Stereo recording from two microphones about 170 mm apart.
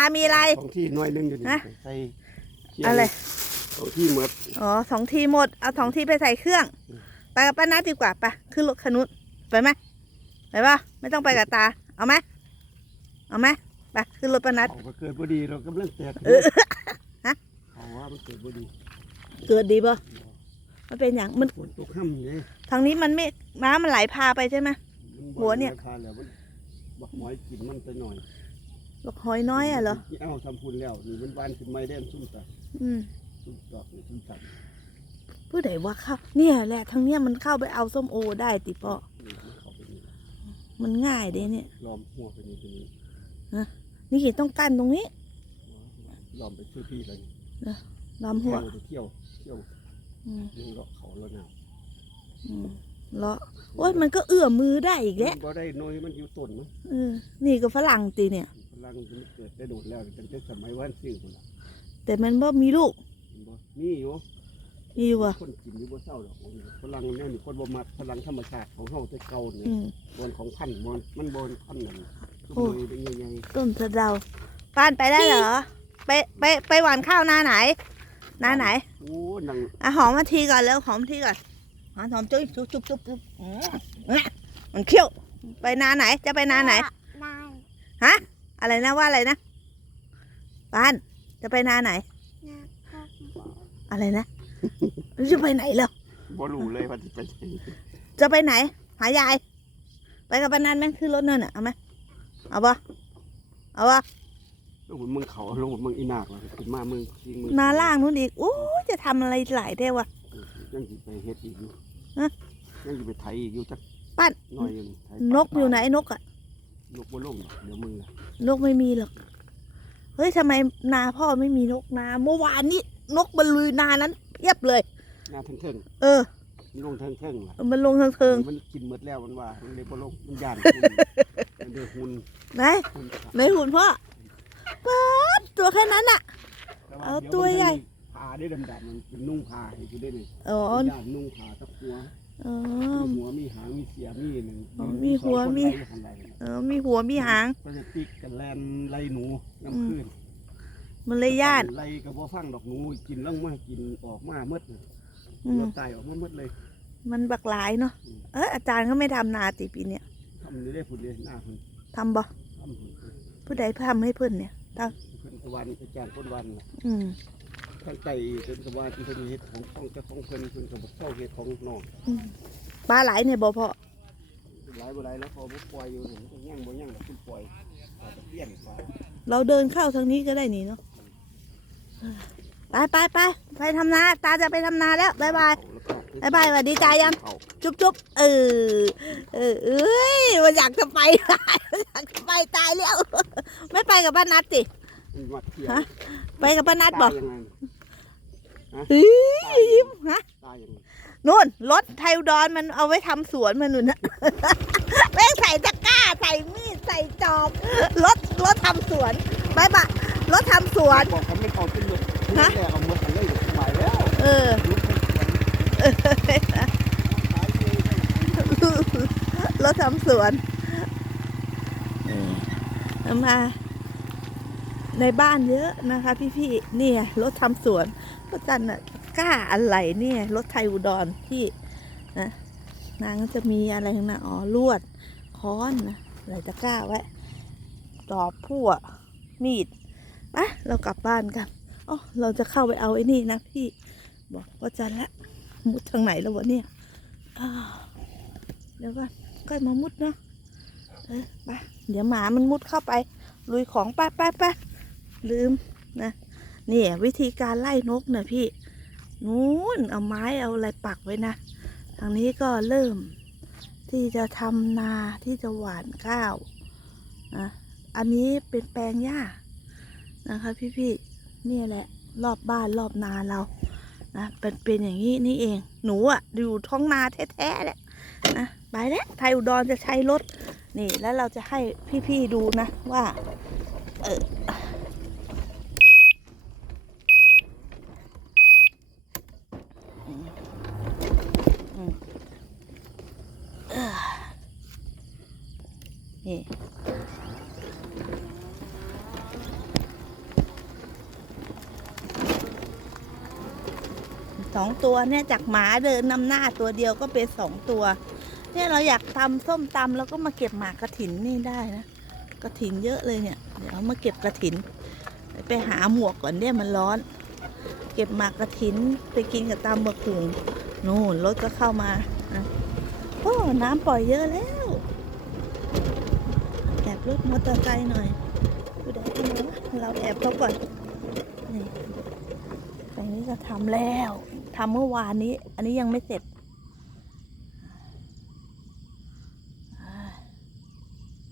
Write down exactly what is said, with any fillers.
มีอะไรสองที่น้อยนึงอยู่นี่ใส่อะไรสองที่หมดอ๋อสองที่หมดเอาสองที่ไปใส่เครื่องไปกับป้านัทดีกว่าไปขึ้นรถขนุนไปไหมไปป่ะไม่ต้องไปกับตาเอาไหมเอาไหมไปขึ้นรถป้านัทเกิดพอดีเรากำลังแตกฮะเขาว่ามันเกิดพอดีเกิดดีป่ะมันเป็นอย่างมันฝนตกค่ำเลยทางนี้มันไม่น้ำมันไหลพาไปใช่ไหมหัวเนี่ยบักหอยกินมันจะหน่อยบักหอยน้อยอ่ะเหรอเอ้าทำพูนแล้วนี่มันบานขึ้นไม้แดงซุ่มตาอืมซุ่มตอกซุ่มตัดผู้ใดว่าเข้าเนี่ยแหละทางเนี้ยมันเข้าไปเอาส้มโอได้ติปอมันง่ายเด้เนี่ยล้อมหัวไปนี่ตรงนี้ฮะนี่เห็นต้องกั้นตรงนี้ล้อมไปชื่อพี่เลยนะล้อมหัวเที่ยวเที่ยวนี่เลาะเขาแล้วนะเลาะโอ้ยมันก็เอื้อมมือได้อีกแล้วก็ได้น้อยมันอยู่ต้นมั้งเออนี่ก็ฝรั่งตีเนี่ยฝรั่งมันเกิดได้โดดแล้วตั้งแต่สมัยวันซื่อคนละแต่มันบ่มีลูกมีอยู่มีอยู่อ่ะคนกินอยู่บ่เศร้าหรอกฝรั่งเนี่ยมีคนบ่มาฝรั่งธรรมชาติของเฮาแต่เก่าเนี่ยบนของพันธุ์มันมันบนพันธุ์นั่นโอ้ยเป็นยังไงต้นสะเดาป้านไปได้เหรอไปไปไปหว่านข้าวนาไหนนาไหนโอ้นังอ่ะหอมมาทีก่อนแล้วหอมทีก่อนหอมหอมจุ๊บจุ๊บจุ๊บจุ๊บจุ๊บมันเขี้ยวไปนาไหนจะไปนาไหนฮะอะไรนะว่าอะไรนะป้านจะไปนาไหนอะไรนะจะไปไหนแล้วบ่รู้เลยว่าจะไปจะไปไหนหายายไปกับป้านันแม่งขึ้นรถเนินอ่ะเอาไหมเอาบ่เอาบ่ลงบนเมืองเขาลงบนเมืองอีนากเลยขึ้นมาเมืองยิงเมืองนาล่างนู้นอีกโอ้จะทำอะไรหลายเท่วะยังจะไปเฮ็ดอีกอยู่ยังจะไปไถอีกอยู่จักปั้นนกอยู่ไหนนกอ่ะนกบนลงเดี๋ยวมึงนกไม่มีหรอกเฮ้ยทำไมนาพ่อไม่มีนกนาเมื่อวานนี้นกมันลุยนานั้นเพียบเลยนาเทิงเทิงเออมันลงเทิงเทิงมันลงเทิงเทิงมันกินหมดแล้วมันว่ามันเลยบนลงมันย่านมันเดือดหุ่นไหนไหนหุ่นพ่อปั๊บตัวแค่นั้นอ่ะเอาตัวใหญ่ผาได้ดำๆมันเป็นนุ่งผาให้กูได้เลยอ๋อนุ่งผาตะกัวอ๋อหัวมีหางมีเสียมีหนึ่งมีหัวมีเออมีหัวมีหางมันจะติดกันแลนไล่หนูน้ำขึ้นมันเลยย่านไล่กับว่าฟังดอกหนูกินล่องมากินออกมาเมื่อเราตายออกมาเมื่อเลยมันบักหลายเนาะเอออาจารย์ก็ไม่ทำนาตีปีเนี้ยทำได้ผุดเลยหน้าคุณทำบ่ผู้ใดทำให้เพื่อนเนี่ยตั้งเพื่อนตะวันอาจารย์ต้นวันอืมตั้งใจเป็นตะวันเป็นเฮ็ดของของเจ้าของเพื่อนเพื่อนกับเข้าเฮ็ดของน้องปลาไหลเนี่ยบ่พอ หลายบ่หลายแล้วพอปล่อยอยู่เห็นย่างบ่ย่างคุณปล่อยเปลี่ยนเราเดินเข้าทางนี้ก็ได้นี่เนาะไปไปไปไปทำนาตาจะไปทำนาแล้วบายบายบายบายสวัสดีตายังจุ๊บจุ๊บเออเออเอ้ยมันอยากจะไปอยากจะไปตายแล้วไม่ไปกับป้านัทสิฮะไปกับป้านัทบอกเฮ้ยยิ้มฮะนู่นรถไทยอุดรมันเอาไว้ทำสวนมันนู่นนะแม่งใส่ตะกร้าใส่มีดใส่จอบรถรถทำสวนบายบายรถทำสวนบอกเขาไม่เอาขึ้นรถนะเอาหมดเลยหมายแล้วเออรถทำสวนมาในบ้านเยอะนะคะพี่ๆนี่รถทำสวนก็จันน่ะกล้าอะไรเนี่ยรถไทยอุดรพี่นะนางก็จะมีอะไรนะอ๋อลวดค้อนนะอะไรตะกร้าไว้ตอบพั่วมีดไปเรากลับบ้านกันอ๋อเราจะเข้าไปเอาไอ้นี่นะพี่บอกว่าจันละมุดทางไหนแล้ววะเนี่ยเดี๋ยวก่อนค่อยมามุดเนาะเออไปเดี๋ยวหมามันมุดเข้าไปลุยของไปไปไปลืมนะนี่วิธีการไล่นกเนี่ยพี่นู้นเอาไม้เอาอะไรปักไว้นะทางนี้ก็เริ่มที่จะทำนาที่จะหว่านข้าวนะอันนี้เป็นแปลงหญ้านะคะพี่ๆนี่แหละรอบบ้านรอบนาเรานะเป็นเป็นอย่างนี้นี่เองหนูอ่ะอยู่ท้องนาแท้ๆแหละนะไปแล้วไทยอุดรจะใช้รถนี่แล้วเราจะให้พี่ๆดูนะว่าเออนี่สองตัวเนี่ยจากหมาเดินนำหน้าตัวเดียวก็เป็นสองตัวเนี่ยเราอยากทำส้มตำแล้วก็มาเก็บหมากกระถินนี่ได้นะกระถินเยอะเลยเนี่ยเดี๋ยวมาเก็บกระถินไปหาหมวกก่อนเนี่ยมันร้อนเก็บหมากกระถินไปกินกับตำบะขุ่งนู่นรถก็เข้ามานะโอ้น้ำปล่อยเยอะแล้วแอบรถมอเตอร์ไซค์หน่อยดูได้ที่ไหนวะเราแอบเขาก่อนนี่ตรงนี้ก็ทำแล้วทำเมื่อวานนี้อันนี้ยังไม่เสร็จ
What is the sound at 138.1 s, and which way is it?
Speech, 50° left (ahead or behind).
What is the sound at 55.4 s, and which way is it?
Speech, 90° left.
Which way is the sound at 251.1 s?
45° left (ahead or behind).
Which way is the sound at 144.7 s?
30° left (ahead or behind).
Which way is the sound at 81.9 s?
80° right.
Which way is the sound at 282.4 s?
35° right (ahead or behind).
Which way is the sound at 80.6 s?
60° right (ahead or behind).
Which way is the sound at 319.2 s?
30° right (ahead or behind).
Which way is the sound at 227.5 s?
30° left (ahead or behind).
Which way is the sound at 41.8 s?
80° left.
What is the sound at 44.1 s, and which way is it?
Speech, 25° left (ahead or behind).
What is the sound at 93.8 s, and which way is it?
Speech, 15° left (ahead or behind).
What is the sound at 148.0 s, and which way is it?
Speech, 60° left (ahead or behind).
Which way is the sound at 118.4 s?
30° left (ahead or behind).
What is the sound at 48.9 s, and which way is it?
Speech, 90° left.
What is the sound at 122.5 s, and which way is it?
Speech, 25° left (ahead or behind).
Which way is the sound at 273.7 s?
Centre (ahead or behind).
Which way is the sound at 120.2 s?
15° left (ahead or behind).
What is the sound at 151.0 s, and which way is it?
Speech, 5° left (ahead or behind).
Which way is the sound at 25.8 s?
65° left (ahead or behind).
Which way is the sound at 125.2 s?
30° right (ahead or behind).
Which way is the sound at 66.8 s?
70° left (ahead or behind).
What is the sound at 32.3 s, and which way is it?
Speech, 70° left (ahead or behind).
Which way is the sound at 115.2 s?
25° left (ahead or behind).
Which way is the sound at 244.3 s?
50° left (ahead or behind).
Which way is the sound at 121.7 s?
45° left (ahead or behind).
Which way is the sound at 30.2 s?
70° left (ahead or behind).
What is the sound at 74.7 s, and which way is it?
A woman's voice, 10° left (ahead or behind).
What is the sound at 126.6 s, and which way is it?
Speech, 15° right (ahead or behind).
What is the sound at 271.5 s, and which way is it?
Speech, 25° left (ahead or behind).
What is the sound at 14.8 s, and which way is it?
Speech, centre (ahead or behind).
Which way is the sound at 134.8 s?
25° left (ahead or behind).